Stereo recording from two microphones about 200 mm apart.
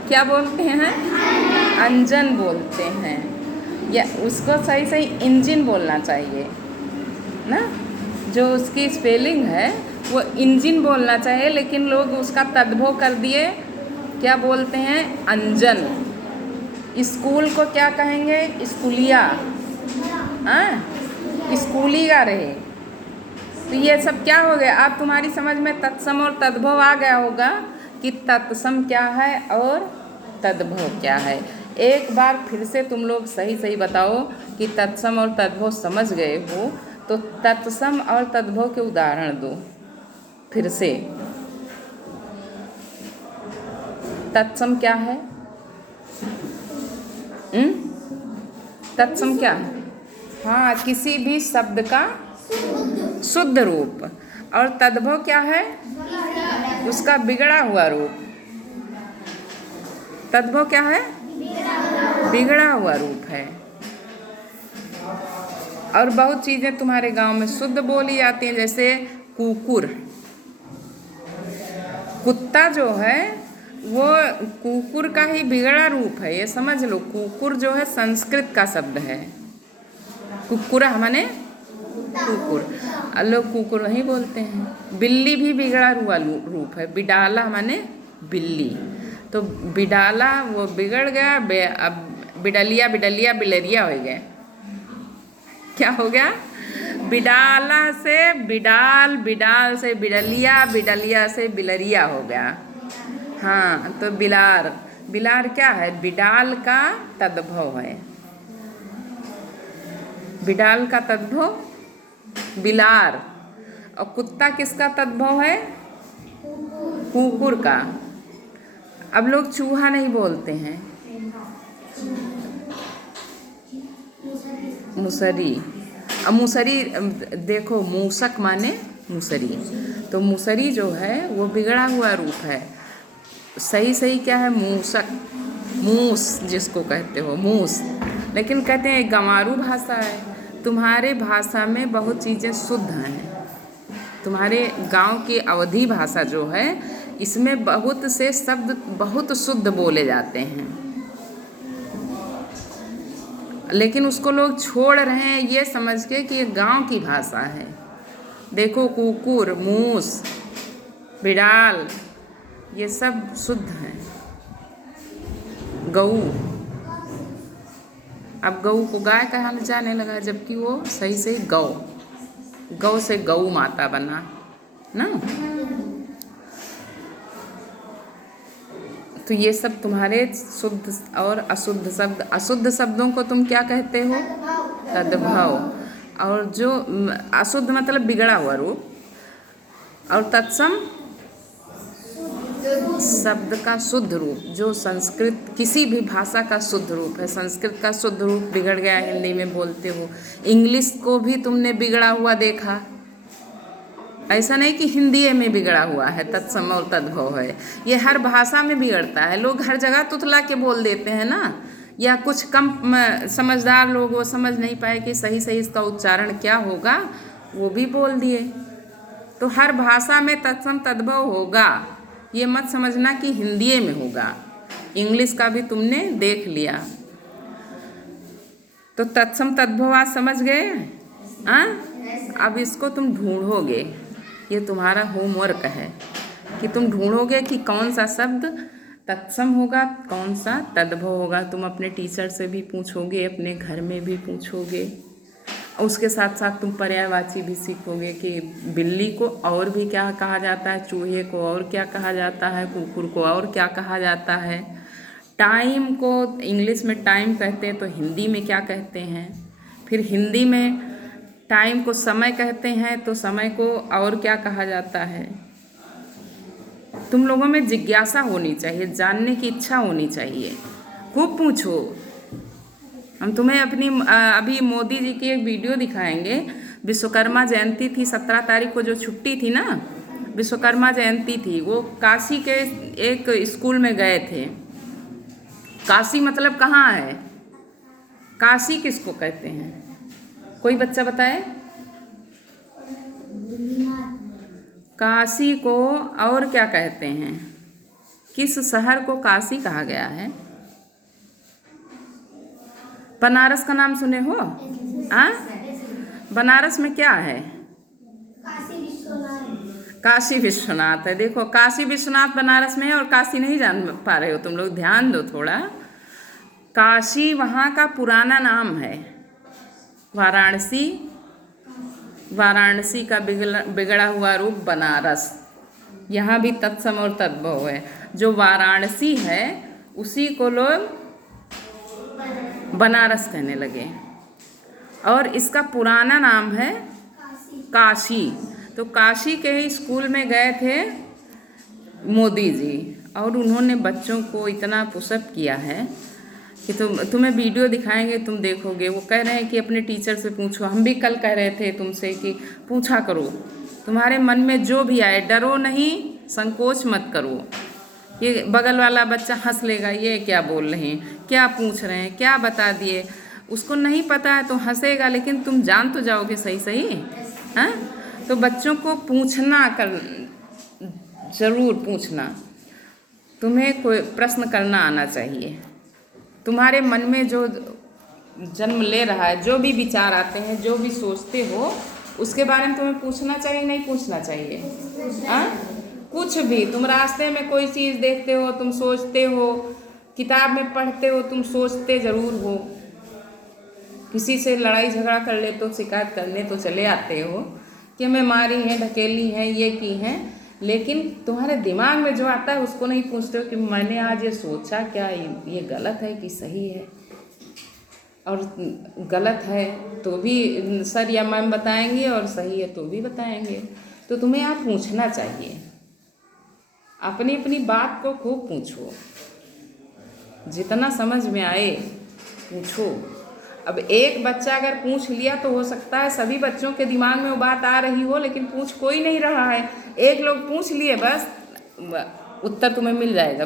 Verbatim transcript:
क्या बोलते हैं? इंजन बोलते हैं, या उसको सही सही इंजन बोलना चाहिए ना। जो उसकी स्पेलिंग है वो इंजन बोलना चाहिए, लेकिन लोग उसका तद्भव कर दिए, क्या बोलते हैं? अंजन। स्कूल को क्या कहेंगे? स्कूलिया। हाँ, स्कूलिया रहे। तो ये सब क्या हो गया? आप तुम्हारी समझ में तत्सम और तद्भव आ गया होगा कि तत्सम क्या है और तद्भव क्या है। एक बार फिर से तुम लोग सही सही बताओ कि तत्सम और तद्भव समझ गए हो तो तत्सम और तद्भव के उदाहरण दो फिर से। तत्सम क्या है? हुँ? तत्सम क्या है? हाँ, किसी भी शब्द का शुद्ध रूप। और तद्भव क्या है? उसका बिगड़ा हुआ रूप। तद्भव क्या है? बिगड़ा हुआ रूप है। और बहुत चीज़ें तुम्हारे गांव में शुद्ध बोली जाती हैं, जैसे कुकुर। कुत्ता जो है वो कुकुर का ही बिगड़ा रूप है, ये समझ लो। कुकुर जो है संस्कृत का शब्द है। कुकुरा माने कुकुर, लोग कुकुर नहीं बोलते हैं। बिल्ली भी बिगड़ा हुआ रूप है। बिडाला माने बिल्ली। तो बिडाला वो बिगड़ गया, अब बिडलिया बिडलिया बिलरिया हो गए। क्या हो गया? बिडाला से बिडाल, बिडाल से बिडलिया, बिडलिया से बिलरिया हो गया। हाँ, तो बिलार, बिलार क्या है? बिडाल का तद्भव है। बिडाल का तद्भव बिलार। और कुत्ता किसका तद्भव है? कुकुर का। अब लोग चूहा नहीं बोलते हैं, मुसरी। अब मुसरी देखो, मूसक माने मुसरी। तो मुसरी जो है वो बिगड़ा हुआ रूप है। सही सही क्या है? मूसक, मूस जिसको कहते हो, मूस। लेकिन कहते हैं गंवारू भाषा है। तुम्हारे भाषा में बहुत चीज़ें शुद्ध हैं। तुम्हारे गांव की अवधी भाषा जो है इसमें बहुत से शब्द बहुत शुद्ध बोले जाते हैं, लेकिन उसको लोग छोड़ रहे हैं ये समझ के कि ये गांव की भाषा है। देखो, कुकुर, मूस, बिडाल, ये सब शुद्ध हैं। गऊ, अब गऊ को गाय कहने जाने लगा, जबकि वो सही सही गौ, गौ से गऊ माता बना ना। तो ये सब तुम्हारे शुद्ध और अशुद्ध शब्द। अशुद्ध शब्दों को तुम क्या कहते हो? तद्भव। और जो अशुद्ध मतलब बिगड़ा हुआ रूप, और तत्सम शब्द का शुद्ध रूप, जो संस्कृत किसी भी भाषा का शुद्ध रूप है। संस्कृत का शुद्ध रूप बिगड़ गया, हिंदी में बोलते हो। इंग्लिश को भी तुमने बिगड़ा हुआ देखा, ऐसा नहीं कि हिंदी में बिगड़ा हुआ है, तत्सम और तद्भव है। ये हर भाषा में बिगड़ता है। लोग हर जगह तुतला के बोल देते हैं ना, या कुछ कम समझदार लोग वो समझ नहीं पाए कि सही सही इसका उच्चारण क्या होगा, वो भी बोल दिए। तो हर भाषा में तत्सम तद्भव होगा, ये मत समझना कि हिंदी में होगा। इंग्लिश का भी तुमने देख लिया। तो तत्सम तद्भवा समझ गए? हाँ, अब इसको तुम ढूंढोगे, ये तुम्हारा होमवर्क है कि तुम ढूंढोगे कि कौन सा शब्द तत्सम होगा, कौन सा तद्भव होगा। तुम अपने टीचर से भी पूछोगे, अपने घर में भी पूछोगे, उसके साथ साथ तुम पर्यायवाची भी सीखोगे कि बिल्ली को और भी क्या कहा जाता है, चूहे को और क्या कहा जाता है, कुकुर को और क्या कहा जाता है, टाइम को इंग्लिश में टाइम कहते हैं तो हिंदी में क्या कहते हैं, फिर हिंदी में टाइम को समय कहते हैं तो समय को और क्या कहा जाता है। तुम लोगों में जिज्ञासा होनी चाहिए, जानने की इच्छा होनी चाहिए, खूब पूछो। हम तुम्हें अपनी अभी मोदी जी की एक वीडियो दिखाएंगे। विश्वकर्मा जयंती थी सत्रह तारीख को, जो छुट्टी थी ना, विश्वकर्मा जयंती थी, वो काशी के एक स्कूल में गए थे। काशी मतलब कहाँ है? काशी किसको कहते हैं? कोई बच्चा बताए? काशी को और क्या कहते हैं? किस शहर को काशी कहा गया है? बनारस का नाम सुने हो? हाँ, बनारस में क्या है? काशी विश्वनाथ। काशी विश्वनाथ है। देखो, काशी विश्वनाथ बनारस में है और काशी नहीं जान पा रहे हो तुम लोग, ध्यान दो थोड़ा। काशी वहाँ का पुराना नाम है। वाराणसी, वाराणसी का बिगड़ा बिगड़ा हुआ रूप बनारस। यहाँ भी तत्सम और तद्भव है। जो वाराणसी है उसी को लोग बनारस कहने लगे, और इसका पुराना नाम है काशी। तो काशी के ही स्कूल में गए थे मोदी जी, और उन्होंने बच्चों को इतना पुशअप किया है कि तुम तुम्हें वीडियो दिखाएंगे, तुम देखोगे। वो कह रहे हैं कि अपने टीचर से पूछो। हम भी कल कह रहे थे तुमसे कि पूछा करो, तुम्हारे मन में जो भी आए, डरो नहीं, संकोच मत करो। ये बगल वाला बच्चा हंस लेगा, ये क्या बोल रहे हैं, क्या पूछ रहे हैं, क्या बता दिए, उसको नहीं पता है तो हंसेगा, लेकिन तुम जान तो जाओगे सही सही। हाँ, तो बच्चों को पूछना कर ज़रूर पूछना। तुम्हें कोई प्रश्न करना आना चाहिए। तुम्हारे मन में जो जन्म ले रहा है, जो भी विचार आते हैं, जो भी सोचते हो, उसके बारे में तुम्हें पूछना चाहिए, नहीं पूछना चाहिए? हाँ, कुछ भी तुम रास्ते में कोई चीज़ देखते हो, तुम सोचते हो, किताब में पढ़ते हो, तुम सोचते ज़रूर हो, किसी से लड़ाई झगड़ा कर ले तो शिकायत करने तो चले आते हो कि हमें मारी है, ढकेली है, ये की है, लेकिन तुम्हारे दिमाग में जो आता है उसको नहीं पूछते हो कि मैंने आज ये सोचा, क्या ये गलत है कि सही है। और गलत है तो भी सर या मैम बताएंगे, और सही है तो भी बताएंगे। तो तुम्हें यहाँ पूछना चाहिए, अपनी अपनी बात को खूब पूछो, जितना समझ में आए पूछो। अब एक बच्चा अगर पूछ लिया तो हो सकता है सभी बच्चों के दिमाग में वो बात आ रही हो, लेकिन पूछ कोई नहीं रहा है। एक लोग पूछ लिए, बस उत्तर तुम्हें मिल जाएगा।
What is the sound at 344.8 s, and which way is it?
A woman's voice, 5° left (ahead or behind).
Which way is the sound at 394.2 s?
15° left (ahead or behind).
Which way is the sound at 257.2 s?
5° left (ahead or behind).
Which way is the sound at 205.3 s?
15° left (ahead or behind).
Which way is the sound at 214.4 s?
5° left (ahead or behind).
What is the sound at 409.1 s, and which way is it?
A woman's voice, 15° left (ahead or behind).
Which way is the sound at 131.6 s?
10° left (ahead or behind).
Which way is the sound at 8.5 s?
Centre (ahead or behind).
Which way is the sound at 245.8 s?
10° left (ahead or behind).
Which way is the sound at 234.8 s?
90° left.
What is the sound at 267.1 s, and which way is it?
A woman's voice, 5° left (ahead or behind).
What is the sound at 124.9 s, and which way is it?
A woman's voice, 15° left (ahead or behind).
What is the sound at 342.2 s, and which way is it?
A woman's voice, 5° left (ahead or behind).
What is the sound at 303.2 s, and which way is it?
A woman's voice, 10° left (ahead or behind).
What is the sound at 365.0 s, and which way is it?
Speech, 5° left (ahead or behind).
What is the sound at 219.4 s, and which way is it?
A woman's voice, 90° left.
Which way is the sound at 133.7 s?
10° left (ahead or behind).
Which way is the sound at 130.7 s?
80° left.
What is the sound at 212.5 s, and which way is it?
Speech, 85° left.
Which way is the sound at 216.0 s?
90° left.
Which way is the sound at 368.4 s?
10° left (ahead or behind).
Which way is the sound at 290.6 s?
5° left (ahead or behind).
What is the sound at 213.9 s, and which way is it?
Speech, 20° right (ahead or behind).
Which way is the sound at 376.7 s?
10° left (ahead or behind).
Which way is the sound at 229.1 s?
65° left (ahead or behind).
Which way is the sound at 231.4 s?
90° left.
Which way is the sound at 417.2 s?
15° left (ahead or behind).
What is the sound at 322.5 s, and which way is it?
A woman's voice, 10° left (ahead or behind).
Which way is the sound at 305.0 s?
90° left.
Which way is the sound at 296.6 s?
10° left (ahead or behind).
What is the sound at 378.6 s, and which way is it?
Speech, 5° left (ahead or behind).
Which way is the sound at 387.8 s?
15° left (ahead or behind).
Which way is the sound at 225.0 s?
10° left (ahead or behind).